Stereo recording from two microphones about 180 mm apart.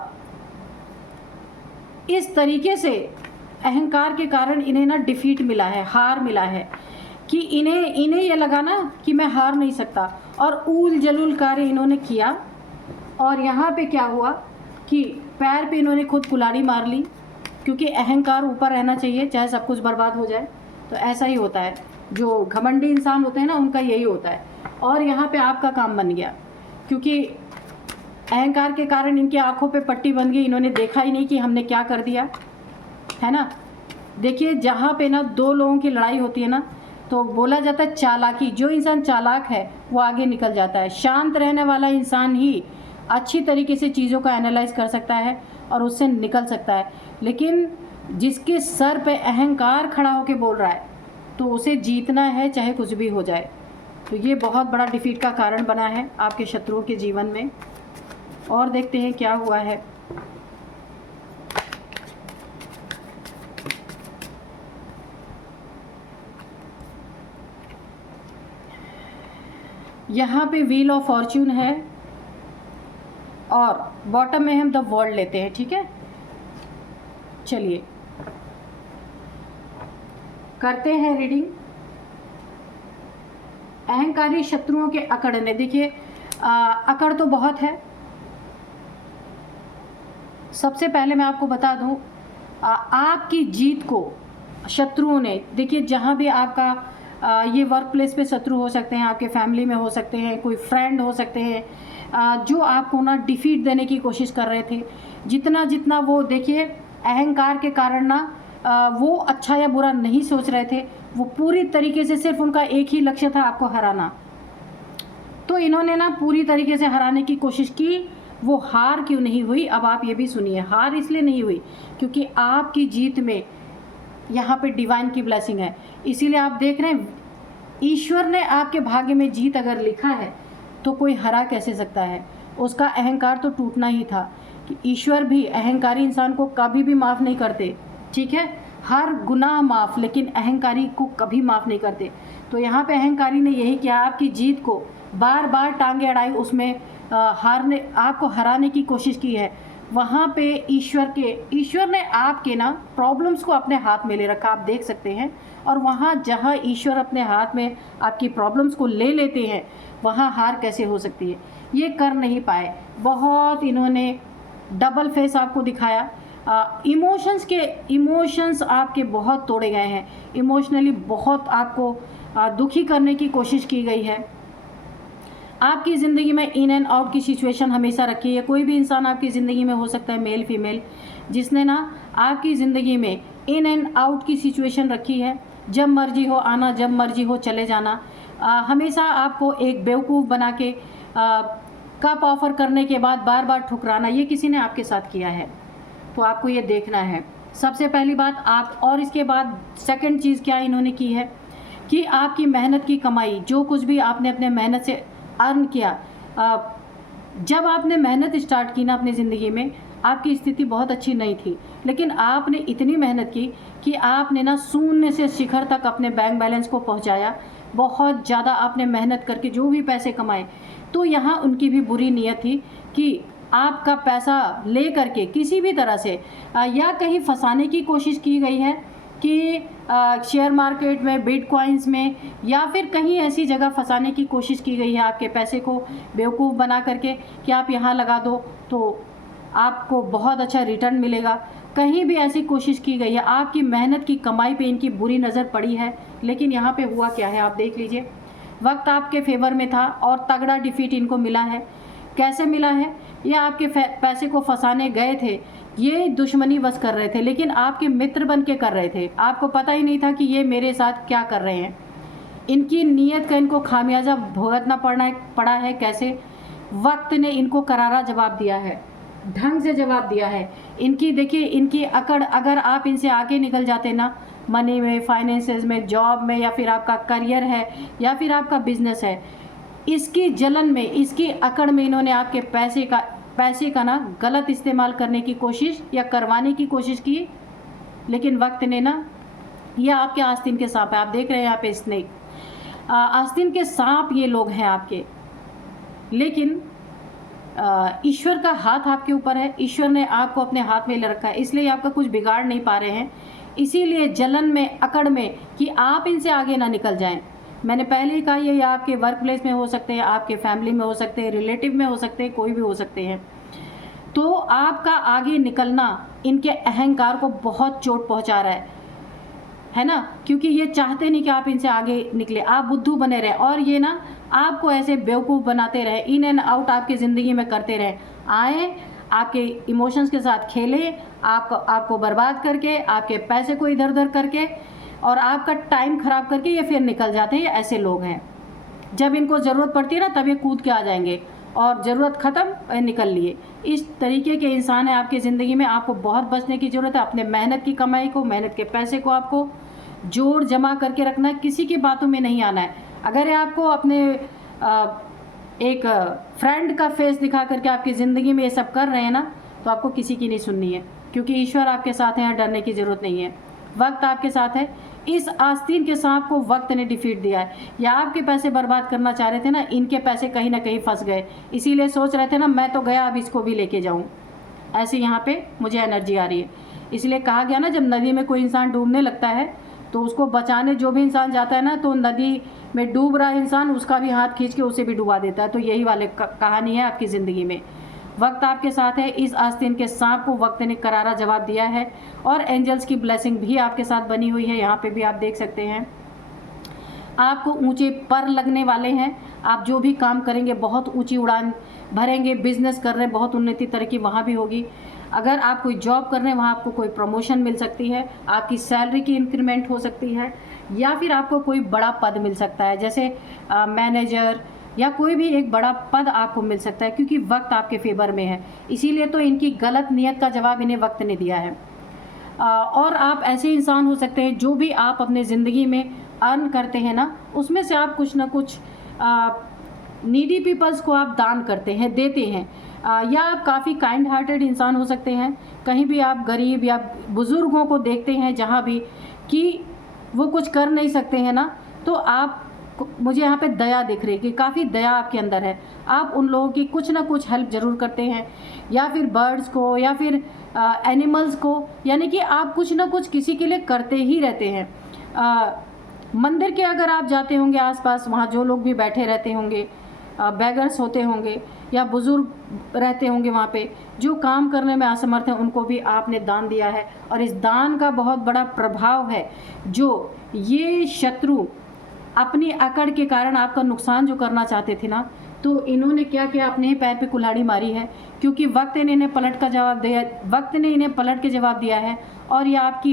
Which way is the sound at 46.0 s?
30° left (ahead or behind).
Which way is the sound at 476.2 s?
50° left (ahead or behind).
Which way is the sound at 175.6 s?
35° left (ahead or behind).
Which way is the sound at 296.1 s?
35° left (ahead or behind).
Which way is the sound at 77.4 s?
35° left (ahead or behind).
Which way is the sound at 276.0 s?
30° left (ahead or behind).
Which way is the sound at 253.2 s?
35° left (ahead or behind).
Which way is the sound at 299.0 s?
35° left (ahead or behind).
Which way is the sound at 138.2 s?
45° left (ahead or behind).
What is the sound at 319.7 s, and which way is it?
A woman's voice, 35° left (ahead or behind).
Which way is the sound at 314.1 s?
35° left (ahead or behind).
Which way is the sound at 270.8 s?
40° left (ahead or behind).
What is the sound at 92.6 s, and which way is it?
Speech, 45° left (ahead or behind).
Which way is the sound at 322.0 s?
35° left (ahead or behind).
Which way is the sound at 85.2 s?
45° left (ahead or behind).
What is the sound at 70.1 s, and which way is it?
A woman's voice, 40° left (ahead or behind).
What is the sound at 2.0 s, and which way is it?
A woman's voice, 40° left (ahead or behind).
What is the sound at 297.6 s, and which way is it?
A woman's voice, 35° left (ahead or behind).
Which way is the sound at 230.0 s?
35° left (ahead or behind).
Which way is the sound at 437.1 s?
30° left (ahead or behind).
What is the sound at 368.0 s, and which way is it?
A woman's voice, 35° left (ahead or behind).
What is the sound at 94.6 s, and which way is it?
A woman's voice, 25° left (ahead or behind).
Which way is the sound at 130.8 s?
35° left (ahead or behind).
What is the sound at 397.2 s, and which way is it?
A woman's voice, 35° left (ahead or behind).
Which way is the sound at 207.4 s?
35° left (ahead or behind).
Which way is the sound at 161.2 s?
45° left (ahead or behind).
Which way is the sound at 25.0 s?
45° left (ahead or behind).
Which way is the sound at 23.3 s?
45° left (ahead or behind).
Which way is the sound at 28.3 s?
40° left (ahead or behind).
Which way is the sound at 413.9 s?
35° left (ahead or behind).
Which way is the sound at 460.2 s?
30° left (ahead or behind).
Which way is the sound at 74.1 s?
35° left (ahead or behind).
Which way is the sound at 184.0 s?
35° left (ahead or behind).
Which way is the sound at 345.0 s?
35° left (ahead or behind).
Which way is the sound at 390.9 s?
30° left (ahead or behind).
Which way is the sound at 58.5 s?
40° left (ahead or behind).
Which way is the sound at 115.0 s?
50° left (ahead or behind).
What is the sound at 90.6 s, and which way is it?
Speech, 45° left (ahead or behind).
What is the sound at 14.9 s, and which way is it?
A woman's voice, 45° left (ahead or behind).